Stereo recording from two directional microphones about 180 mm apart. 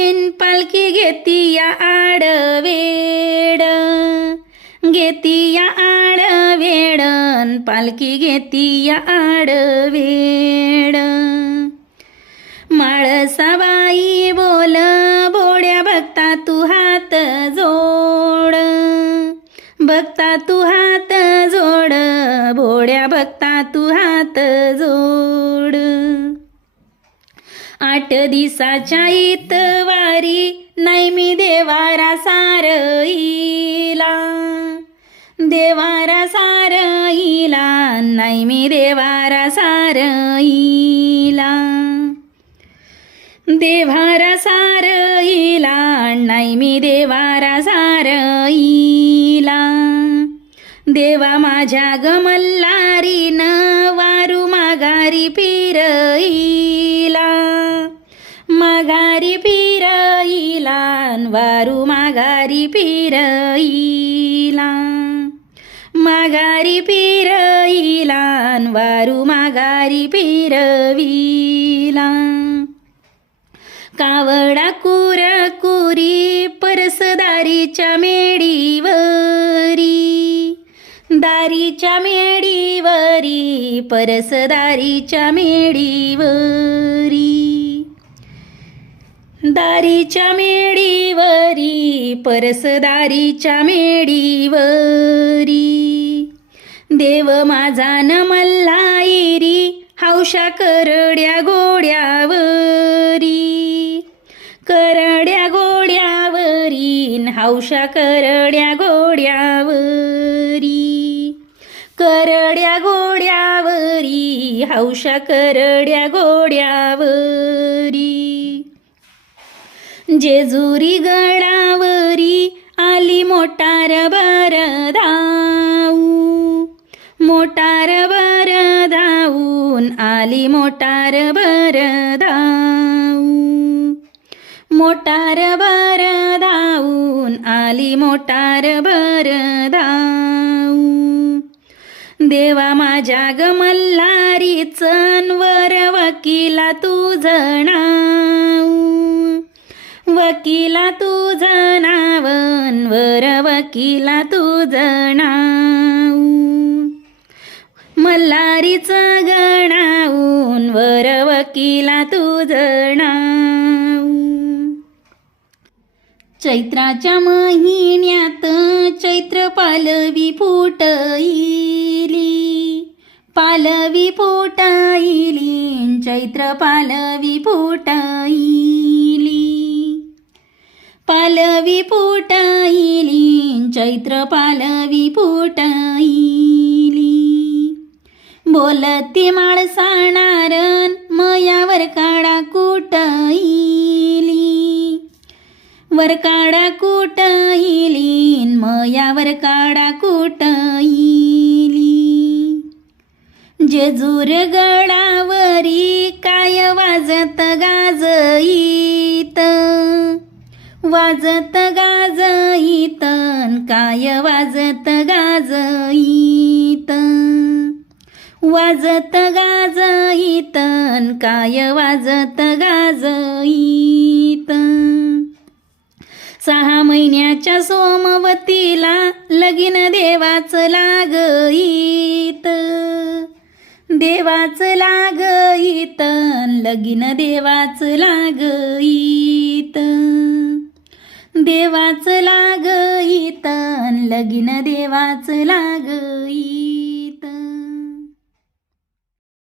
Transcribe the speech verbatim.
पालखी घेतिया आडवेड, घेतिया आडवेडन पालखी घेतिया आडवेड। माळसाबाई बोल बोड्या भक्ता तू हात जोड, भक्ता तू हात जोड, बोड्या भक्ता तू हात जोड। आठ दिसाच्या इतवारी नाही मी देवारा सारईला, देवारा सारईला नाही मी देवारा सारईला, देवारा सारईला नाही मी देवारा सारईला। देवा माझ्या गमल्लारीन वारू माघारी फिरईला, माघारी फिरईला वारू माघारी फिरईला, माघारी फिरईला वारू माघारी फिरवीला। कावडा कुरकुरी परसदारीच्या मेडीवरी, दारीच्या मेडीवरी परसदारीच्या मेडीवरी, दारीच्या मेडीवरी परसदारीच्या मेडीवरी। देव माझा न मल्हाईरी हौशा करड्या घोड्यावरी, करड्या घोड्यावरीन हौशा करड्या घोड्यावरी, करड्या घोड्यावरी हौशा करड्या घोड्यावरी। जेजुरी गडावरी आली मोटार भर धाऊ, मोटार भर धावून आली मोटार भर धाऊ, मोटार भर धावून आली मोटार भर धाऊ। देवा माझ्या गमल्हारीचन वर वकिला तुझं नाव, वकिला तुझं नावन वर वकिला तुझं नाव, मल्हारीचं गणाऊन वर वकिला तुझं नाव। चैत्राच्या महिन्यात चैत्र पालवी फुटईली, पालवी फुटईली चैत्र पालवी फुटईली, पालवी फुटईली चैत्र पालवी फुटईली। बोलती माळसाणारन मयावर काळा कुटईली, वरकाडा कुटईली मयावर काडा कुटईली। जेजूर गडावरी काय वाजत गाजईत, वाजत गाजईत काय वाजत गाजईत, वाजत गाजईत काय वाजत गाजईत। सहा महिन्याच्या सोमवतीला लगीन देवाचं लागईत, देवाचं लागईत लगीन देवाचं लागईत, देवाचं लागईत लगीन देवाचं लागईत।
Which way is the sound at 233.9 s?
15° right (ahead or behind).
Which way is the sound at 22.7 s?
55° right (ahead or behind).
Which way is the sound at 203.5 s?
30° right (ahead or behind).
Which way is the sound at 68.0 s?
45° right (ahead or behind).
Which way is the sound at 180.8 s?
35° right (ahead or behind).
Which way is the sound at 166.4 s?
25° right (ahead or behind).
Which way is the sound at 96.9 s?
45° right (ahead or behind).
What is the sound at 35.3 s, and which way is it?
Female singing, 20° right (ahead or behind).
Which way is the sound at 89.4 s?
35° right (ahead or behind).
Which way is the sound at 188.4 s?
35° right (ahead or behind).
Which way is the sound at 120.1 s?
35° right (ahead or behind).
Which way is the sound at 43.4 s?
45° right (ahead or behind).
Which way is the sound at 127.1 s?
40° right (ahead or behind).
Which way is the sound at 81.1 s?
40° right (ahead or behind).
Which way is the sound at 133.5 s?
50° right (ahead or behind).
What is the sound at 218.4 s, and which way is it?
Female singing, 35° right (ahead or behind).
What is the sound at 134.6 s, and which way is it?
Music, 30° right (ahead or behind).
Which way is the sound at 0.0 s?
45° right (ahead or behind).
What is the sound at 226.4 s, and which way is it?
Speech, 40° right (ahead or behind).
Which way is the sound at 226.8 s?
45° right (ahead or behind).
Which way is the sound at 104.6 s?
45° right (ahead or behind).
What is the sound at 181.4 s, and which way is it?
Music, 35° right (ahead or behind).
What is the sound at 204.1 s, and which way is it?
Music, 30° right (ahead or behind).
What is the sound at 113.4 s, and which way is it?
Female singing, 15° right (ahead or behind).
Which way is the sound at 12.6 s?
45° right (ahead or behind).